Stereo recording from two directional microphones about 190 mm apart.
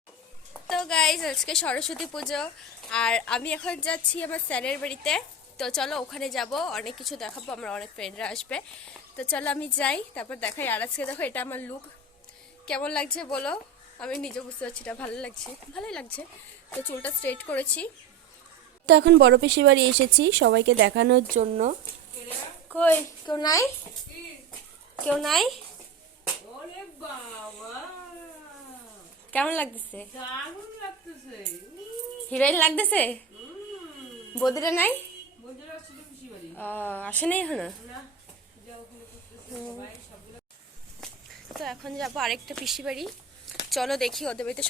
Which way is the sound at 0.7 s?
5° left (ahead or behind).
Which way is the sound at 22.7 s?
10° left (ahead or behind).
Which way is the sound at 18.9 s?
70° right (ahead or behind).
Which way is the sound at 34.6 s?
10° left (ahead or behind).